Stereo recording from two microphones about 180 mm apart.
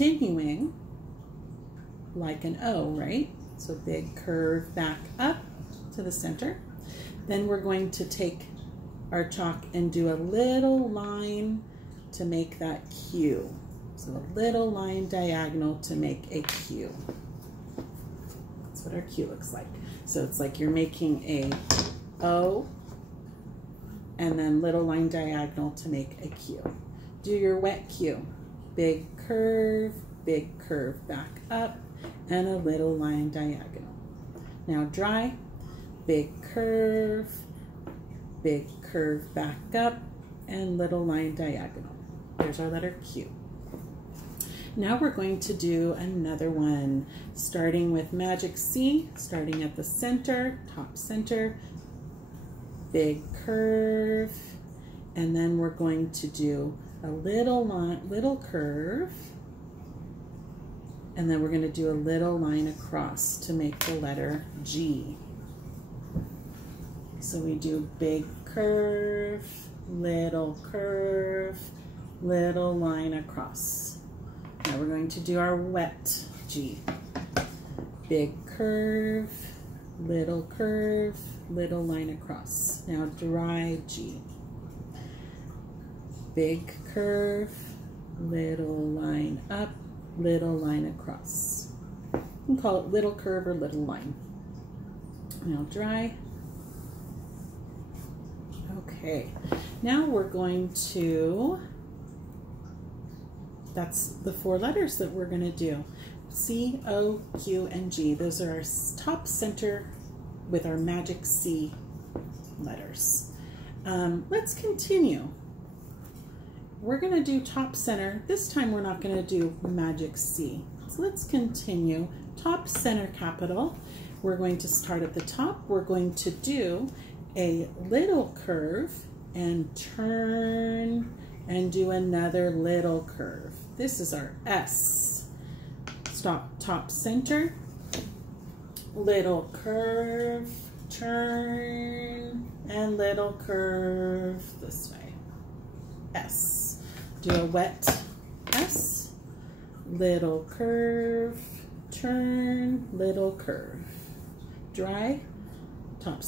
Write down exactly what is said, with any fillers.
continuing like an O, right? So big curve back up to the center. Then we're going to take our chalk and do a little line to make that Q. So a little line diagonal to make a Q. That's what our Q looks like. So it's like you're making a O and then little line diagonal to make a Q. Do your wet Q. Big curve, big curve back up, and a little line diagonal. Now dry, big curve, big curve back up, and little line diagonal. There's our letter Q. Now we're going to do another one, starting with magic C, starting at the center, top center, big curve, and then we're going to do a little line, little curve, and then we're going to do a little line across to make the letter G. So we do big curve, little curve, little line across. Now we're going to do our wet G. Big curve, little curve, little line across. Now dry G. Big curve, little line up, little line across. You can call it little curve or little line. Now dry. Okay, now we're going to, that's the four letters that we're going to do. C, O, Q, and G. Those are our top center with our magic C letters. Um, let's continue. We're going to do top center. This time we're not going to do magic C. So let's continue. Top center capital. We're going to start at the top. We're going to do a little curve and turn and do another little curve. This is our S. Stop, top center, little curve, turn, and little curve this way. S. Do a wet S, little curve, turn, little curve. Dry, top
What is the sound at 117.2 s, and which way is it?
A woman's voice, 25° left (ahead or behind).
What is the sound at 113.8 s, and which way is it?
A woman's voice, 25° left (ahead or behind).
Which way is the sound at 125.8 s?
20° left (ahead or behind).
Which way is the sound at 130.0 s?
20° left (ahead or behind).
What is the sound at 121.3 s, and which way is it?
A woman's voice, 25° left (ahead or behind).